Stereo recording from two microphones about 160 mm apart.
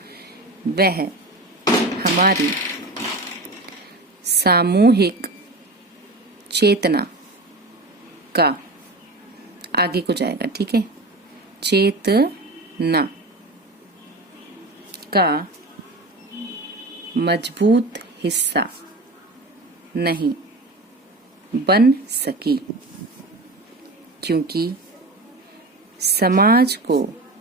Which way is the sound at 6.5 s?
90° right.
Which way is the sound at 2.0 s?
70° right (ahead or behind).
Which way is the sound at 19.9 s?
75° right (ahead or behind).